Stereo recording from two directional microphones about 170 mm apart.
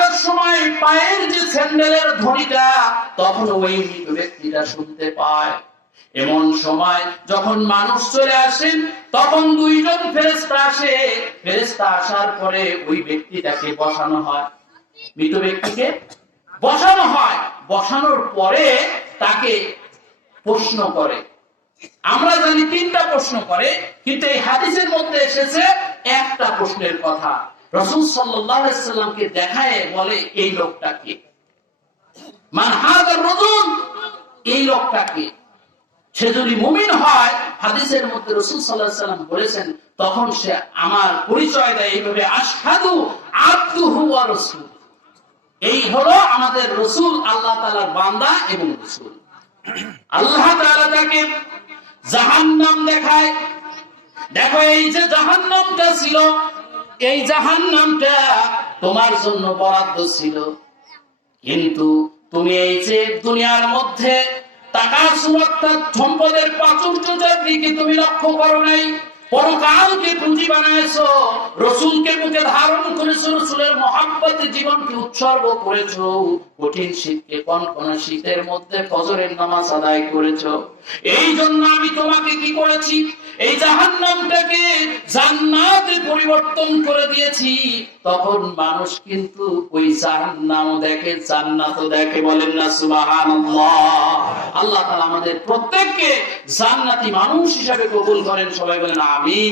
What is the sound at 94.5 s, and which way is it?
A man's voice, 40° left (ahead or behind).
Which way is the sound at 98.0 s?
45° left (ahead or behind).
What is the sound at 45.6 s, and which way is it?
A man's voice, 15° left (ahead or behind).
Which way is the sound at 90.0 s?
40° left (ahead or behind).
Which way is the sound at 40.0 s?
10° left (ahead or behind).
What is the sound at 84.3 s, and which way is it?
A man's voice, 40° left (ahead or behind).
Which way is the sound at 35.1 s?
10° left (ahead or behind).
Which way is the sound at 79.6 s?
40° left (ahead or behind).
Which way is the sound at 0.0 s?
10° left (ahead or behind).